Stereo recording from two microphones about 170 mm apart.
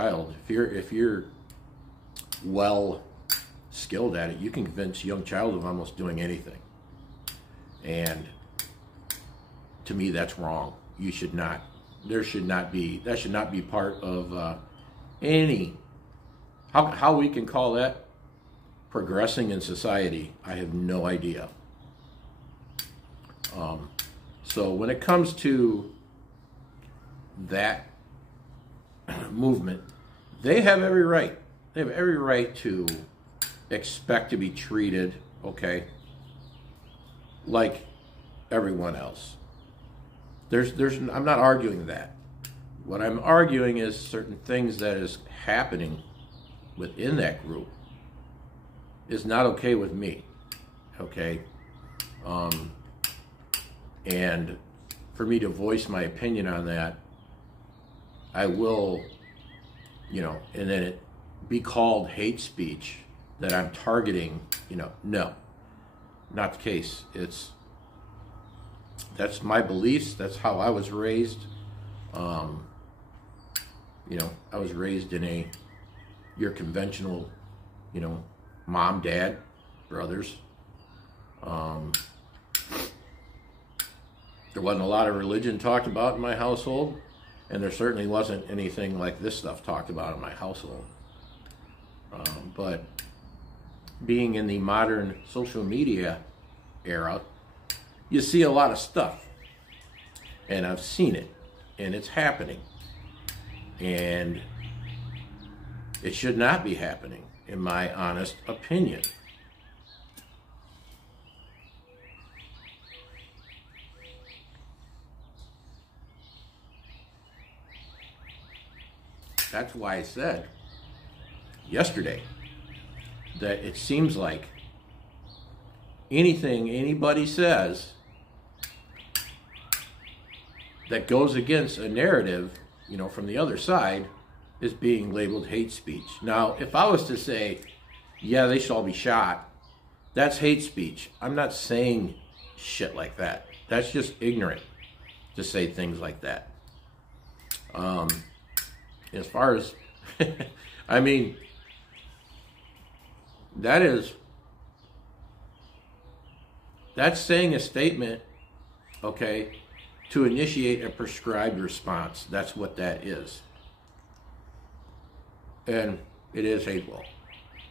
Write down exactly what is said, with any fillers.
child. If you're if you're well skilled at it, you can convince a young child of almost doing anything. And to me, that's wrong. You should not. There should not be. That should not be part of uh, any. How how we can call that progressing in society, I have no idea. Um, so when it comes to that movement, they have every right. They have every right to expect to be treated, okay, like everyone else. There's, there's, I'm not arguing that. What I'm arguing is certain things that is happening within that group is not okay with me, okay? Um, and for me to voice my opinion on that, I will, you know, and then it be called hate speech that I'm targeting, you know, no, not the case. It's, that's my beliefs. That's how I was raised. Um, you know, I was raised in a, your conventional, you know, mom, dad, brothers. Um, there wasn't a lot of religion talked about in my household, and there certainly wasn't anything like this stuff talked about in my household. Um, but being in the modern social media era, you see a lot of stuff, and I've seen it, and it's happening, and it should not be happening, in my honest opinion. That's why I said yesterday that it seems like anything anybody says that goes against a narrative, you know, from the other side is being labeled hate speech. Now, if I was to say, yeah, they should all be shot, that's hate speech. I'm not saying shit like that. That's just ignorant to say things like that. Um, as far as, I mean, that is, that's saying a statement, okay, to initiate a prescribed response. That's what that is. And it is hateful.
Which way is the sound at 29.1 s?
5° left (ahead or behind).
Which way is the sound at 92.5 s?
5° left (ahead or behind).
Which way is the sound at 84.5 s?
5° left (ahead or behind).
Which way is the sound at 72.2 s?
Centre (ahead or behind).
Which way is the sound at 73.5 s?
30° right (ahead or behind).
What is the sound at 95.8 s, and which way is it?
Speech, 5° left (ahead or behind).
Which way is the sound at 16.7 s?
5° left (ahead or behind).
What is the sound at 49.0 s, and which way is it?
Speech, 5° left (ahead or behind).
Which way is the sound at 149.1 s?
5° left (ahead or behind).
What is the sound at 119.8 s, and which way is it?
Speech, centre (ahead or behind).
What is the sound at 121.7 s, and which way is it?
Speech, 5° left (ahead or behind).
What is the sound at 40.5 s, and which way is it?
Speech, 5° left (ahead or behind).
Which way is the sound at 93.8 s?
5° left (ahead or behind).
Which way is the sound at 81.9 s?
30° right (ahead or behind).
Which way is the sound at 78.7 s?
5° left (ahead or behind).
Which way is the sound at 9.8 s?
5° left (ahead or behind).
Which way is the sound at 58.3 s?
5° left (ahead or behind).